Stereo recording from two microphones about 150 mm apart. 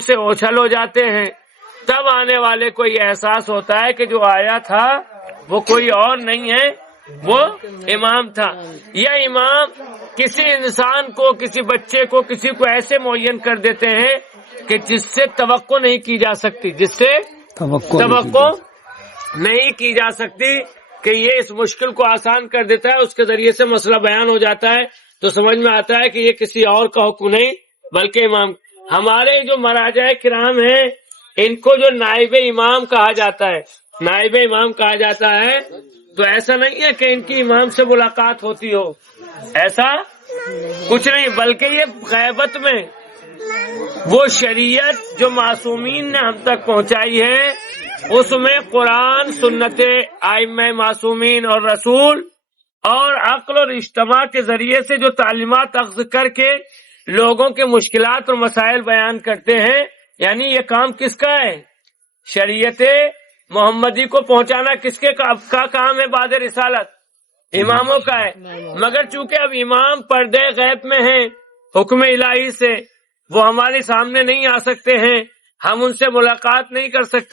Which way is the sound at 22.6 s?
90° left.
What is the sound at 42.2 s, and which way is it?
A man's voice, 30° left (ahead or behind).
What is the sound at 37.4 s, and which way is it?
Speech, 90° left.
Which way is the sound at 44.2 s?
45° left (ahead or behind).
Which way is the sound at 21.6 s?
55° left (ahead or behind).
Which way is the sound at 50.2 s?
25° left (ahead or behind).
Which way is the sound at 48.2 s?
45° left (ahead or behind).